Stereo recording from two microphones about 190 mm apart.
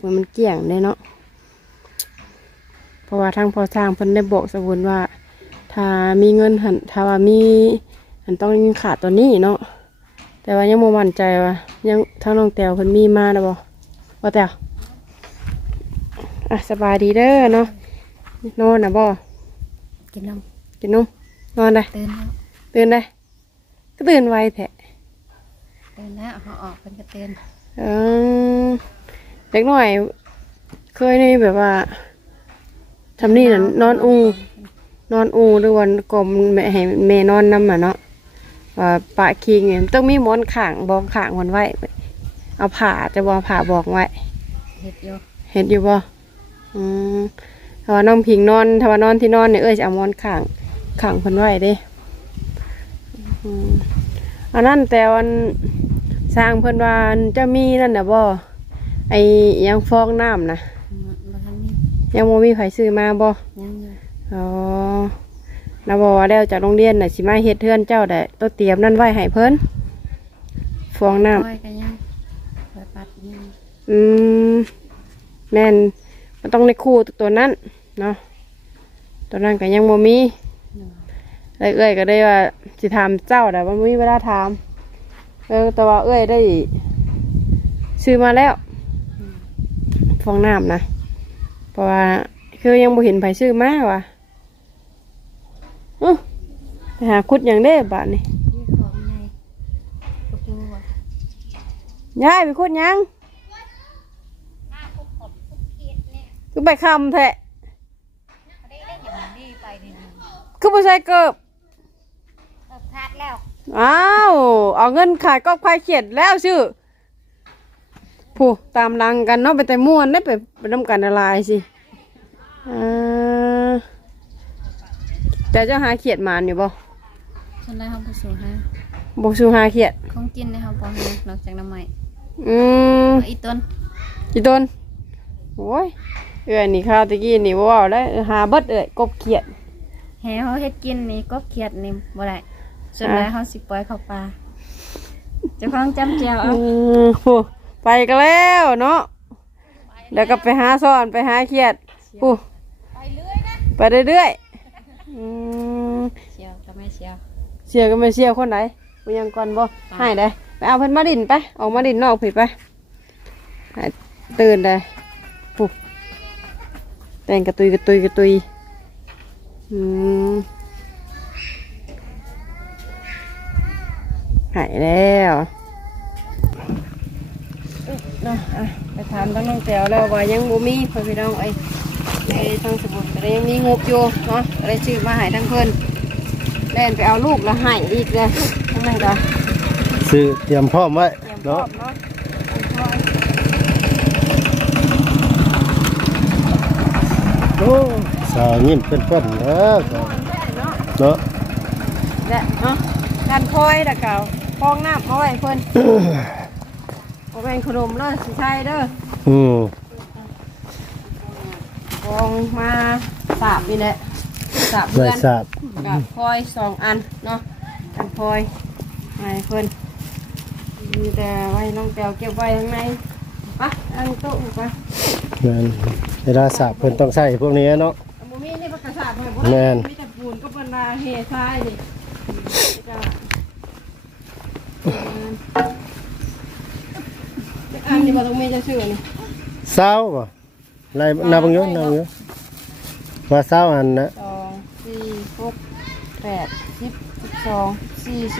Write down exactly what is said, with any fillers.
ว่ามันเกี่ยงได้เนาะเพราะว่าทางพอสร้างเพิ่นได้บอกสบุญว่าถ้ามีเงินหันถ้าว่ามีหันต้องขาดตัวนี้เนาะแต่ว่ายังโมมั่นใจว่ายังทางน้องแต้วเพิ่นมีมาแล้วบ่บ่แต้วอ่ะสบายดีเด้อเนาะนอนน่ะบ่กินนมกินนมนอนได้ตื่นแล้วตื่นได้ก็ตื่นไวแท้ตื่นแล้วเขาออกเพิ่นก็ตื่นเออเด็กน้อยเคยนี่แบบว่าทำนี่น่ะนอนอูนอนอูหรือวันกลมแม่ให้แม่นอนนำอ่ะเนาะว่าปะคิงเนี่ยต้องมีหมอนข้างบอกข้างวันไว้เอาผ้าจะบอกผ้าบอกไว้เห็ดอยู่เห็ดอยู่บ่อืมถ้าว่าน้องพิงนอนถ้าว่านอนที่นอนเนี่ยเอ้ยจะเอาหมอนข้างข้างเพิ่นไว้เด้อืมอันนั้นแต่วันสร้างเพิ่นว่าจะมีนั่นน่ะบ่ไอ้ยังฟองน้ำนะยังโมมีไผซื้อมาบ่ยังอ๋อนาบอกว่าแล้วจากโรงเรียนน่ะสิมาเฮ็ดเทือนเจ้าได้ตัวเตรียมนั่นไว้ให้เพิ่นฟองน้ำอืมแม่นมันต้องในคู่ตัวนั้นเนาะตัวนั้นก็ยังโมมีเอ้ยก็ได้ว่าสิถามเจ้าแต่ว่าไม่มีเวลาถามเออแต่ว่าเอ้ยได้ซื้อมาแล้วฟองน้ำนะเพราะว่าคือยังบ่เห็นไผซื้อมาว่ะอื้อไปหาคุดอย่างเด้บาดนี่ยายไปคุดยังคือไปคำแทะคือบ่ใส่เกิบขาดแล้วอ้าวเอาเงินขายก็ควายเขียดแล้วชื่อผู้ตามรังกันเนาะไปแต่ม่วนได้ไปไปน้ำกันอะไรสิแต่เจ้าหาเขียดมานอยู่บ่ฉันได้ห้องบุษหาบุษหาเขียดของกินในห้องปอหานอกจากน้ำใหม่อืมอีต้นอีต้นโอ้ยเอ้ยนี่ข้าวตะกี้นี่ว้าวได้หาเบิดเอ้ยกบเขียดแห่เขาเฮ็ดกินนี่กบเขียดนี่บ่ได้ส่วนใหญ่เขาสิปล่อยเข้าป่าจะคล้องจำเจียวเอาผู้ไปกันแล้วเนาะเดี๋ยวก็ไปหาซ่อนไปหาเขียดผู้ไปเรื่อยนะไปเรื่อยเชียวก็ไม่เชียวเชียวก็ไม่เชียวคนไหนไปยังก่อนบ่ให้ได้ไปเอาเพิ่นมาดินไปออกมาดินนอกผิดไปตื่นได้ผู้แต่งกระตุยกระตุยกระตุยอืมหายแล้วเนาะไปถามทั้งน้องแต้วแล้วว่ายังบ่มีเพื่อนพี่น้องไอ้ไอ้ทางสมุนแต่ยังมีงบอยู่เนาะอะไรชื่อมาหายทั้งเพิ่นแล่นไปเอาลูกแล้วหายอีกเลยทั้งนั้นก็ซื้อเตรียมพร้อมไว้เนาะโอ้สาวยิ้มเป็นก้อนเด้อเนาะและเนาะการพลอยตะเก่าฟองน้ำเอาไว้เพิ่นเอาเป็นขนมเลยสิใช่เด้ออืมฟองมาสาบนี่แหละสาบเพื่อนกับพลอยสองอันเนาะการพลอยไงเพิ่นมีแต่ไว้น้องแต้วเก็บไว้ข้างในปะอันโต๊ะปะแม่นเวลาสาบเพิ่นต้องใส่พวกนี้เนาะมูมี่นี่ปากกาสาบเพิ่นแม่นมีแต่ปูนก็เป็นมาเฮทรายนี่อันนี้บ่ต้องมีจะชื่อนี่เศร้าป่ะไรนาบังยศนาบังยศว่าเศร้าอันนะสองสี่หกแปดสิบสิบสองสี่สิบ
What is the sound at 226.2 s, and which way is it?
Speech, 25° left (ahead or behind).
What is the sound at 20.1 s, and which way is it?
Speech, 10° right (ahead or behind).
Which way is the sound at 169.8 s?
25° left (ahead or behind).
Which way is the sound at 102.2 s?
10° right (ahead or behind).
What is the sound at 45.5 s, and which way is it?
Speech, 5° right (ahead or behind).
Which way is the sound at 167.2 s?
10° left (ahead or behind).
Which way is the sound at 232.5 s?
35° left (ahead or behind).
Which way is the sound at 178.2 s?
5° left (ahead or behind).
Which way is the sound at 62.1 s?
15° left (ahead or behind).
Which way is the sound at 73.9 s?
10° left (ahead or behind).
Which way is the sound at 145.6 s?
10° left (ahead or behind).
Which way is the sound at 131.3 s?
Centre (ahead or behind).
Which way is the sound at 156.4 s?
30° left (ahead or behind).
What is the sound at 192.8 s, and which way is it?
Vehicle, 55° left (ahead or behind).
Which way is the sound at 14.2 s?
20° left (ahead or behind).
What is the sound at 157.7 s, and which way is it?
A woman's voice, 20° right (ahead or behind).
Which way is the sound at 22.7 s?
5° left (ahead or behind).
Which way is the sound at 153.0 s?
15° right (ahead or behind).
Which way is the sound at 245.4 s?
15° left (ahead or behind).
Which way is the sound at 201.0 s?
15° right (ahead or behind).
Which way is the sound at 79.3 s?
Centre (ahead or behind).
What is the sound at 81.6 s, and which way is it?
Speech, centre (ahead or behind).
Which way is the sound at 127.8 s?
20° left (ahead or behind).